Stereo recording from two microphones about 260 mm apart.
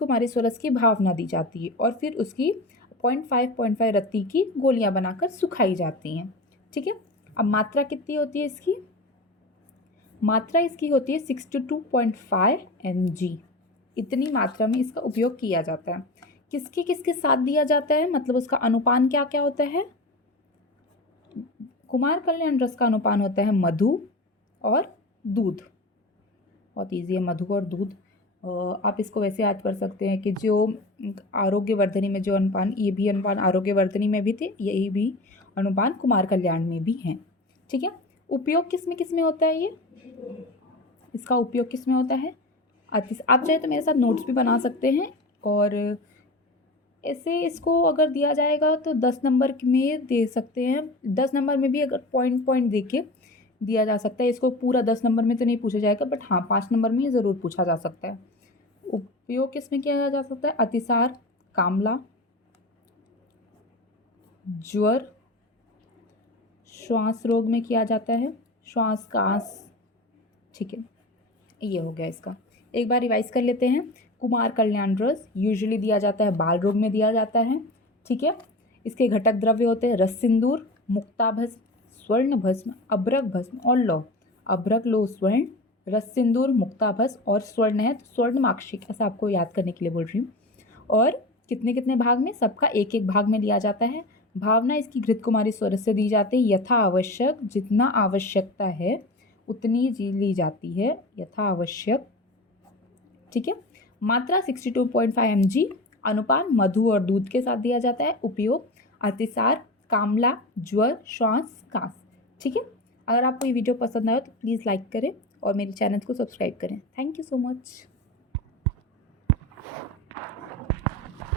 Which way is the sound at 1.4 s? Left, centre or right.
Left.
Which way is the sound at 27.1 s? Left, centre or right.
Left.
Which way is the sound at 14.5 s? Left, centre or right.
Centre.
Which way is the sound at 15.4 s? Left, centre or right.
Left.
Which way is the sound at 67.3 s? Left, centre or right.
Left.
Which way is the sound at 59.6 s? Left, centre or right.
Centre.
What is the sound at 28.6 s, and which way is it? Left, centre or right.
Speech, left.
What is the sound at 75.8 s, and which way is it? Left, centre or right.
A woman's voice, centre.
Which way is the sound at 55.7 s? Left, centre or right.
Left.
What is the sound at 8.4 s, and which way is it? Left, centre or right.
A woman's voice, left.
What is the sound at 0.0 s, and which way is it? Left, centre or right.
A woman's voice, left.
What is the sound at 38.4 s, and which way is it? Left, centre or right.
Speech, left.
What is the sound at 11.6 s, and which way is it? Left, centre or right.
A woman's voice, left.